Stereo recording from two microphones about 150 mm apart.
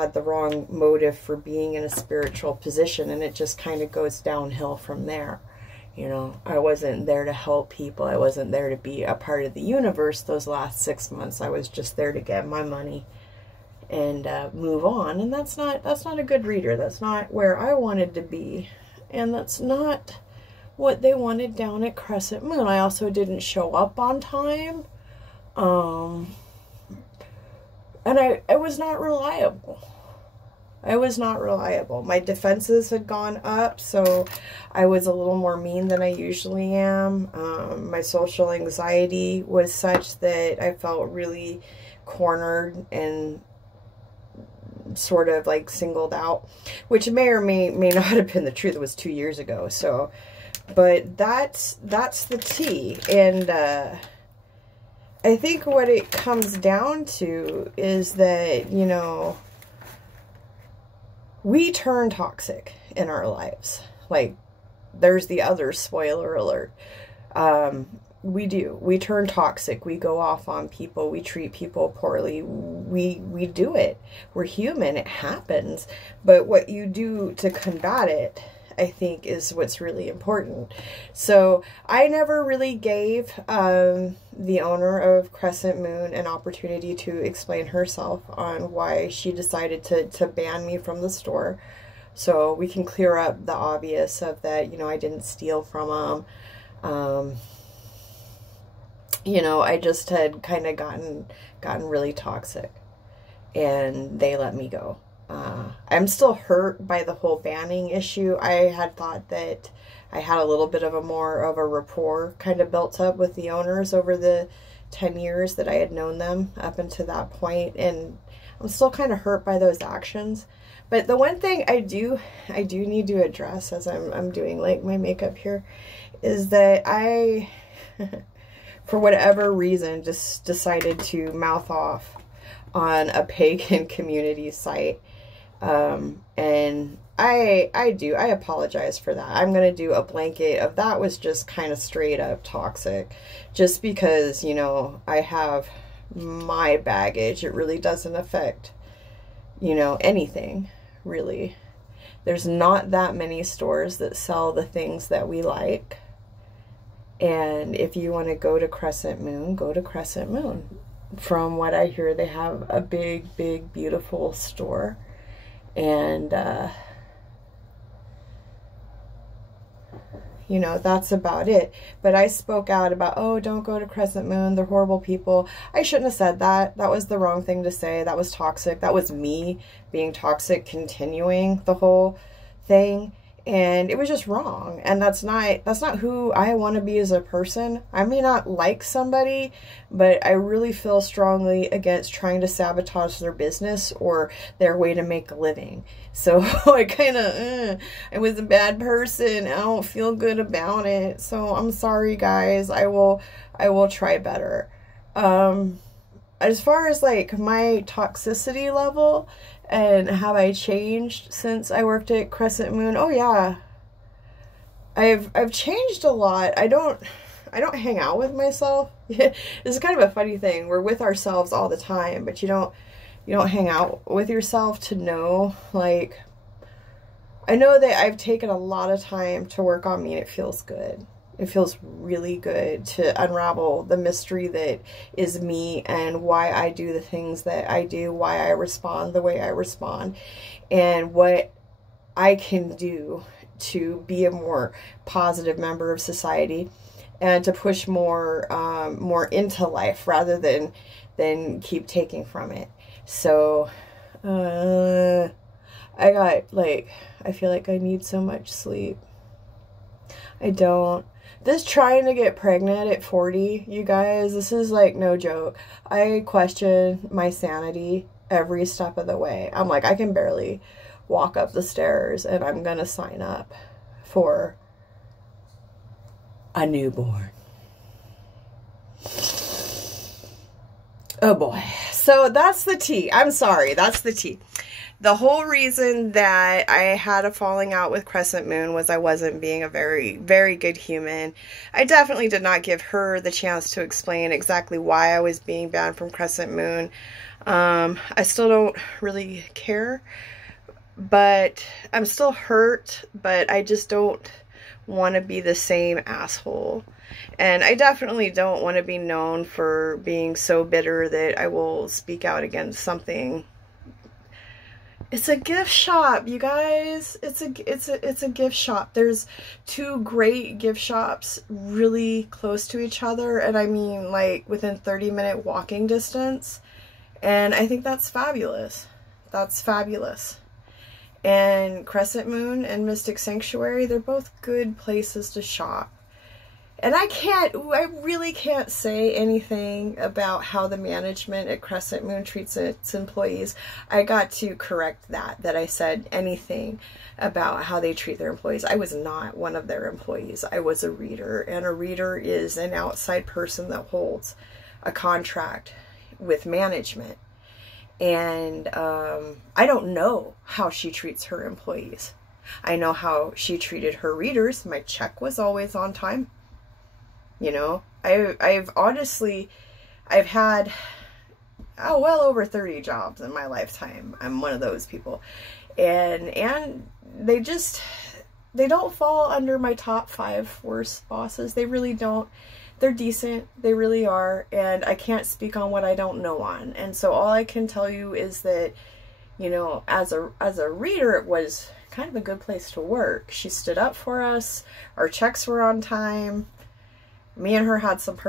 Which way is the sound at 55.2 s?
10° right (ahead or behind).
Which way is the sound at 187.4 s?
Centre (ahead or behind).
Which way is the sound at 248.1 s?
25° right (ahead or behind).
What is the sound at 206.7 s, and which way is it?
Speech, 10° right (ahead or behind).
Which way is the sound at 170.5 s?
5° right (ahead or behind).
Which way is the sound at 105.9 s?
Centre (ahead or behind).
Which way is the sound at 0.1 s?
10° right (ahead or behind).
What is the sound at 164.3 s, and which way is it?
Speech, 10° right (ahead or behind).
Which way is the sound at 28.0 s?
Centre (ahead or behind).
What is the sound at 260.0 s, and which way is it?
Speech, 5° right (ahead or behind).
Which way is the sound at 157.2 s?
10° right (ahead or behind).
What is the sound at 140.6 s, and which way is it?
Speech, 5° right (ahead or behind).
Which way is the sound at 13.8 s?
5° right (ahead or behind).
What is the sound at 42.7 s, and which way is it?
Speech, 5° right (ahead or behind).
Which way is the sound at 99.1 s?
Centre (ahead or behind).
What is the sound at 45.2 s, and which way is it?
Speech, 10° right (ahead or behind).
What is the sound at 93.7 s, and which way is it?
Speech, 5° right (ahead or behind).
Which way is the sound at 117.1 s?
Centre (ahead or behind).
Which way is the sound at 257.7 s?
5° right (ahead or behind).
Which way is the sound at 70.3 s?
5° right (ahead or behind).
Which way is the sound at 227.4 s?
Centre (ahead or behind).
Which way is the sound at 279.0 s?
5° right (ahead or behind).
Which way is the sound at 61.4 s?
10° right (ahead or behind).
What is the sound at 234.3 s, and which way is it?
Speech, centre (ahead or behind).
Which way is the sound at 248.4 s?
Centre (ahead or behind).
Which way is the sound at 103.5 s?
Centre (ahead or behind).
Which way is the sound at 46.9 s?
5° right (ahead or behind).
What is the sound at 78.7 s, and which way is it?
Speech, 5° right (ahead or behind).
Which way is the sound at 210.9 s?
5° right (ahead or behind).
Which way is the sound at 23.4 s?
Centre (ahead or behind).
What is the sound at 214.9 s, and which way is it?
Speech, 5° right (ahead or behind).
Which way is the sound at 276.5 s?
Centre (ahead or behind).